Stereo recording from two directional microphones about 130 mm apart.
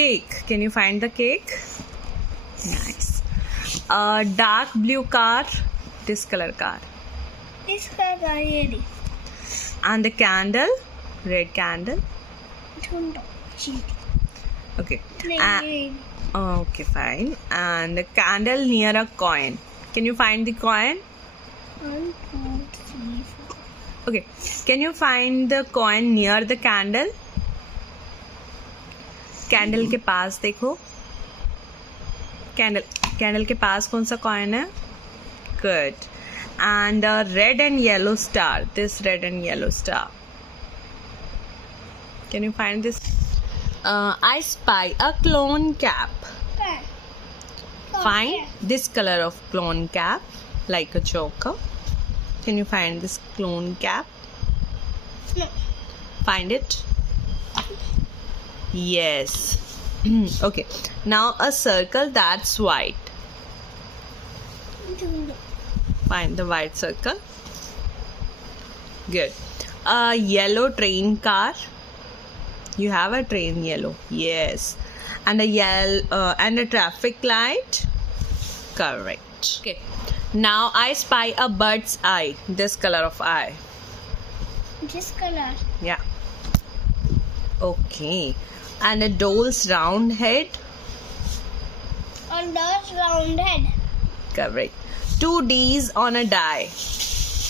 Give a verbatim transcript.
Cake. Can you find the cake? Nice. A dark blue car. This color car. This color car ready. And the candle. Red candle. Okay. Uh, okay, fine. And the candle near a coin. Can you find the coin? One, two, three, four. Okay. Can you find the coin near the candle? Candle के पास देखो. Candle. Candle के पास कौन सा coin है? Good. And a red and yellow star. This red and yellow star. Can you find this? Uh, I spy a clown cap. Okay. Find okay. This color of clown cap, like a joker. Can you find this clown cap? No. Find it. Yes. Okay. Now a circle that's white. Find the white circle. Good. A yellow train car. You have a train yellow. Yes. And a yellow uh, and a traffic light. Correct. Okay. Now I spy a bird's eye. This color of eye. This color. Yeah. Okay. And a doll's round head. On doll's round head. Correct. Two D's on a die.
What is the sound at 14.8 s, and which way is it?
Speech, 20° left (ahead or behind).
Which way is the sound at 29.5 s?
15° left (ahead or behind).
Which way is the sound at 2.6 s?
20° left (ahead or behind).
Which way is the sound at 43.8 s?
30° left (ahead or behind).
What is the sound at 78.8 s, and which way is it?
A woman's voice, 5° left (ahead or behind).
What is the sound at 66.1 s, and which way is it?
Speech, 5° left (ahead or behind).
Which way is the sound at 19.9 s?
15° left (ahead or behind).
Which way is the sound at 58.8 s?
10° left (ahead or behind).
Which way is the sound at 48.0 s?
10° left (ahead or behind).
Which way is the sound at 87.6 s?
15° left (ahead or behind).